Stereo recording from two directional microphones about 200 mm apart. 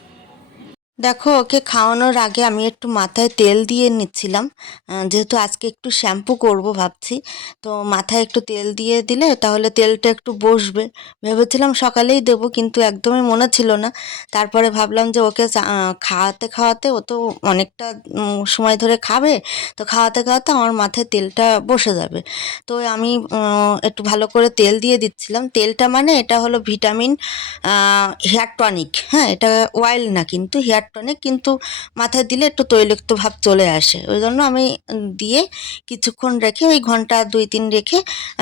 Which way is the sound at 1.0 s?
30° left (ahead or behind).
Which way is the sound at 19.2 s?
30° left (ahead or behind).